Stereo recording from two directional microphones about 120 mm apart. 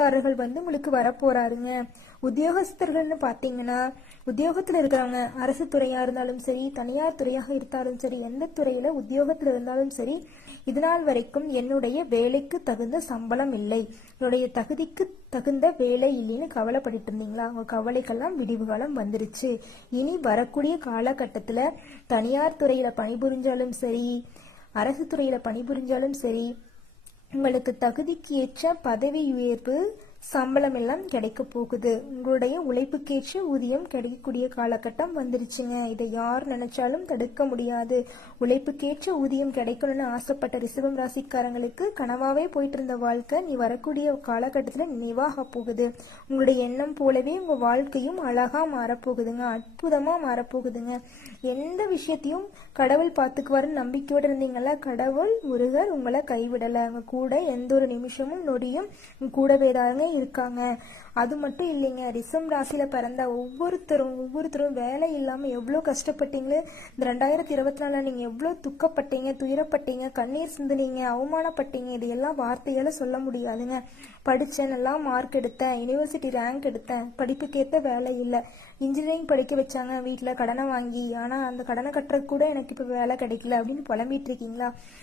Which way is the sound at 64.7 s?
25° left (ahead or behind).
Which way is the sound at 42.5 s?
30° left (ahead or behind).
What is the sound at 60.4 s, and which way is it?
A woman's voice, 25° left (ahead or behind).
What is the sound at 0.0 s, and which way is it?
A woman's voice, 25° left (ahead or behind).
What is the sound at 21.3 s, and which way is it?
A woman's voice, 35° left (ahead or behind).